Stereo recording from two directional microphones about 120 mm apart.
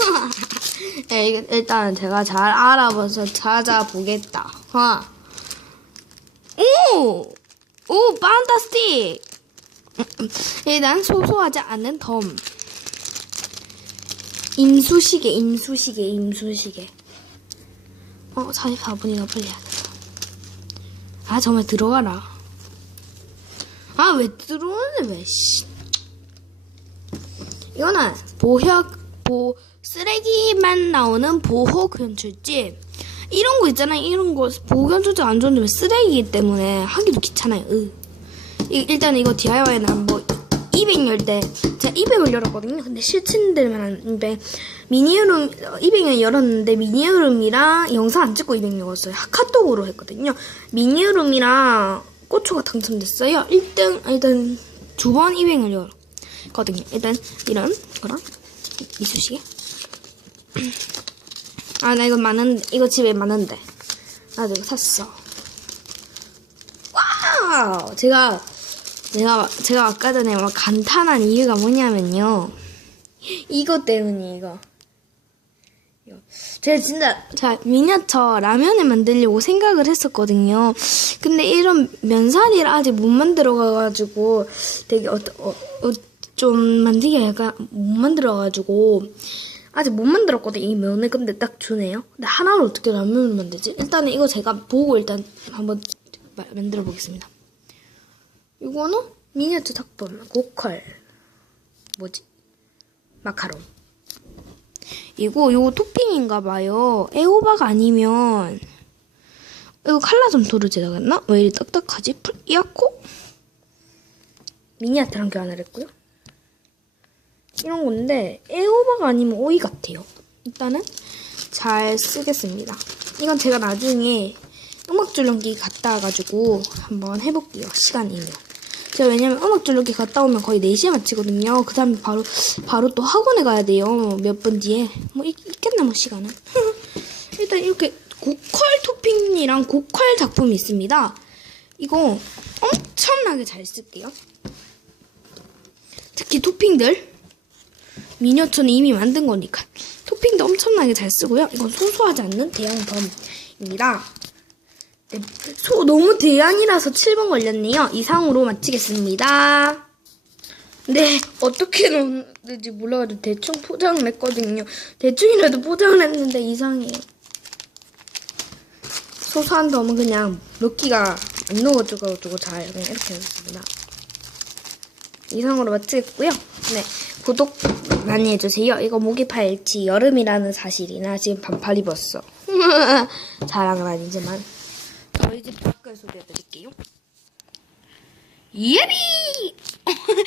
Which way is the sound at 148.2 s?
70° right (ahead or behind).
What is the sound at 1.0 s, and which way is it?
A woman's voice, 45° right (ahead or behind).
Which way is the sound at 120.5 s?
45° right (ahead or behind).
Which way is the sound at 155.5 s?
20° right (ahead or behind).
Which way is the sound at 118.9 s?
15° right (ahead or behind).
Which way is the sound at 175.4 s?
10° right (ahead or behind).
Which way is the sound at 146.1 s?
65° right (ahead or behind).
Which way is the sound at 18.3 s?
30° right (ahead or behind).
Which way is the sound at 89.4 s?
30° right (ahead or behind).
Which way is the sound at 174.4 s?
15° right (ahead or behind).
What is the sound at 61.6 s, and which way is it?
Speech, 50° right (ahead or behind).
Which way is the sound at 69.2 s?
50° right (ahead or behind).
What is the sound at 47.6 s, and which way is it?
A woman's voice, 25° right (ahead or behind).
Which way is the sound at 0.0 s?
55° right (ahead or behind).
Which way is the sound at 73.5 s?
30° right (ahead or behind).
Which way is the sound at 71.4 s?
60° right (ahead or behind).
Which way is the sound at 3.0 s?
40° right (ahead or behind).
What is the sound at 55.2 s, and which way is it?
Speech, 60° right (ahead or behind).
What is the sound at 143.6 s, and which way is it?
A woman's voice, 40° right (ahead or behind).